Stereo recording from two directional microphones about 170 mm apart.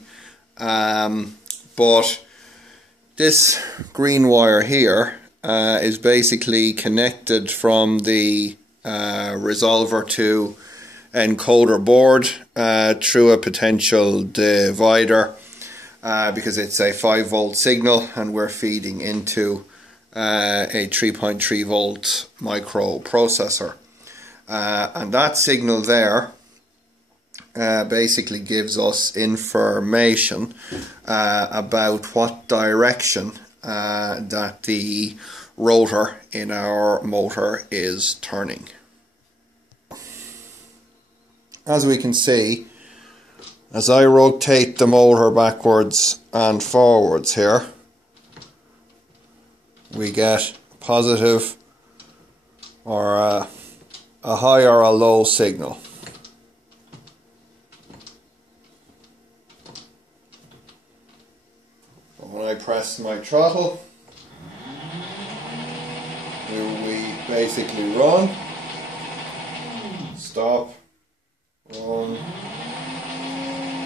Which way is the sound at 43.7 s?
5° left (ahead or behind).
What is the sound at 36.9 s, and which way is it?
Speech, 15° right (ahead or behind).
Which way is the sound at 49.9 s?
10° right (ahead or behind).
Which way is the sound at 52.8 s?
10° right (ahead or behind).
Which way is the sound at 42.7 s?
5° right (ahead or behind).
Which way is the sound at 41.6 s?
20° right (ahead or behind).